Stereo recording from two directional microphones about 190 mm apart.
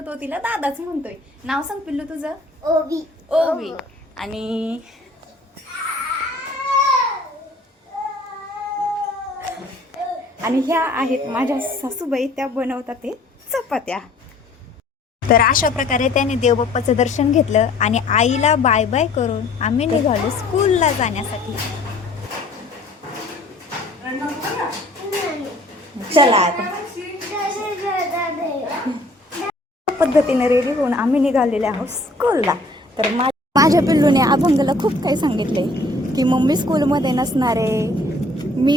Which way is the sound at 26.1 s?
30° right (ahead or behind).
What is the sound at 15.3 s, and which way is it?
A woman's voice, 50° left (ahead or behind).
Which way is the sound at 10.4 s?
15° right (ahead or behind).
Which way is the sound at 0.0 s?
10° right (ahead or behind).